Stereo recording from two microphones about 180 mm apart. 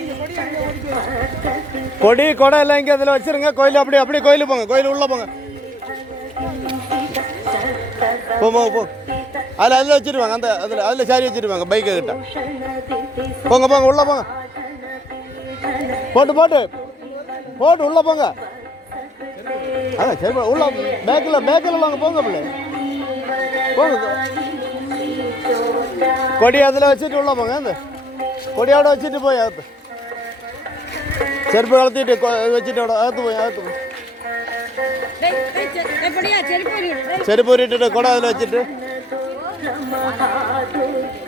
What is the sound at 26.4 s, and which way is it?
Speech, 10° left (ahead or behind).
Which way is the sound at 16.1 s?
25° left (ahead or behind).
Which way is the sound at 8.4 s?
5° right (ahead or behind).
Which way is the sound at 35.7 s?
65° left (ahead or behind).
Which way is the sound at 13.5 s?
Centre (ahead or behind).